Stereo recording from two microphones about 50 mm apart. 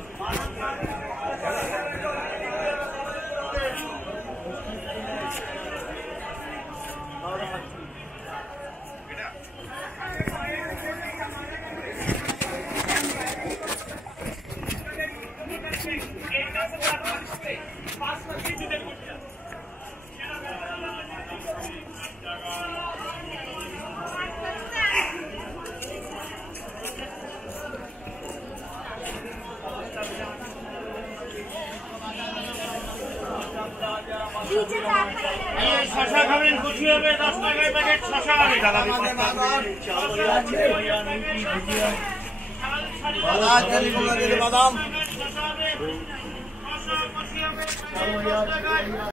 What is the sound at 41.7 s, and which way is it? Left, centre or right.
Speech, left.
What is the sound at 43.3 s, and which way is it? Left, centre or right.
A man's voice, right.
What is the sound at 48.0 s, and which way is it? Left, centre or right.
Speech, right.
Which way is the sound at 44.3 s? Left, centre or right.
Right.